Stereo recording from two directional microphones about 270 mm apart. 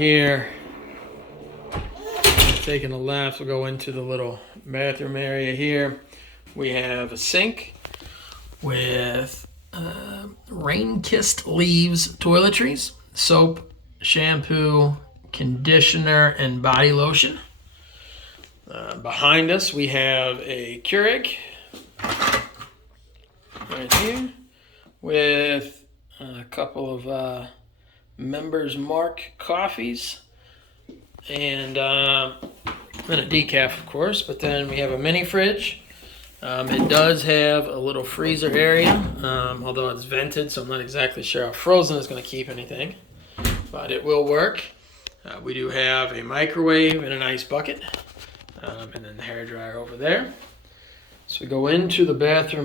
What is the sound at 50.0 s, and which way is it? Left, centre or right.
Speech, centre.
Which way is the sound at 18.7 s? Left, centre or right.
Centre.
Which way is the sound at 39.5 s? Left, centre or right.
Centre.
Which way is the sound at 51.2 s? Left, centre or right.
Centre.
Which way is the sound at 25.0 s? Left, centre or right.
Centre.